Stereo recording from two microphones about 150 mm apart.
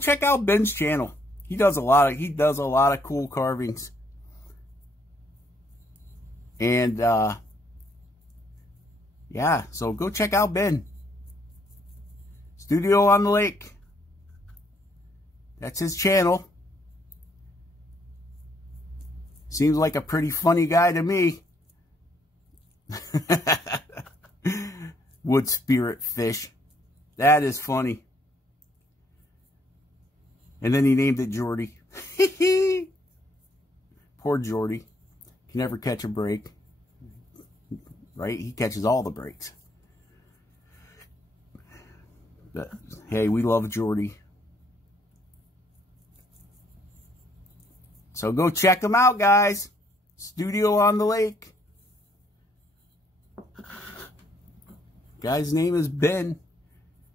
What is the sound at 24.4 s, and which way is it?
Speech, 20° left (ahead or behind).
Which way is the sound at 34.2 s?
20° left (ahead or behind).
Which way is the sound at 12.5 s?
20° left (ahead or behind).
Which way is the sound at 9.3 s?
20° left (ahead or behind).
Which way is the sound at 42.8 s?
15° left (ahead or behind).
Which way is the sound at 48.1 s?
20° left (ahead or behind).